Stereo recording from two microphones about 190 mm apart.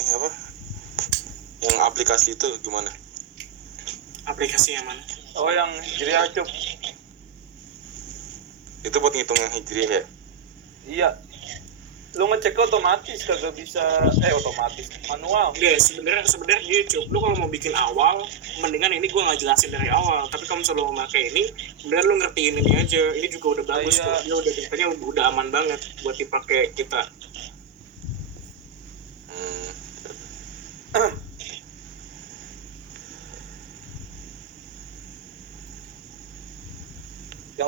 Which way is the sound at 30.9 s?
75° right (ahead or behind).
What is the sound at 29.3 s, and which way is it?
Train, 80° right.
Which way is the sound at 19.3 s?
75° right (ahead or behind).